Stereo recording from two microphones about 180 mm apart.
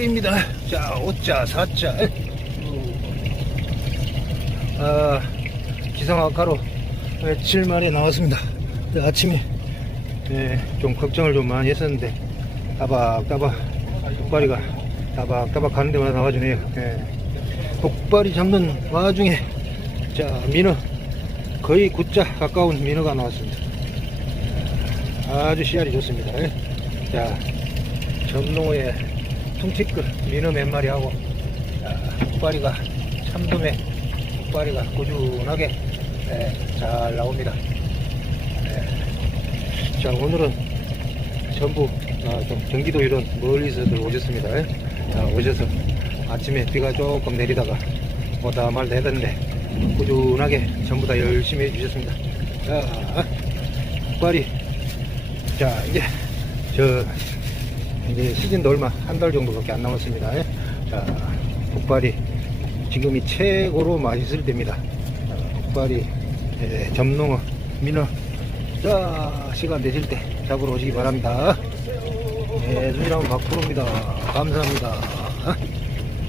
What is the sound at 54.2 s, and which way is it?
Speech, 10° left (ahead or behind).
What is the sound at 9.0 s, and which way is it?
Speech, 60° left (ahead or behind).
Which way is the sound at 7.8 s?
40° left (ahead or behind).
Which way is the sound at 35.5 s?
15° left (ahead or behind).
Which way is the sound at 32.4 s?
5° left (ahead or behind).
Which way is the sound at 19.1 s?
10° left (ahead or behind).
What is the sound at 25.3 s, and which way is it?
Speech, 10° left (ahead or behind).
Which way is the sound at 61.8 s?
5° left (ahead or behind).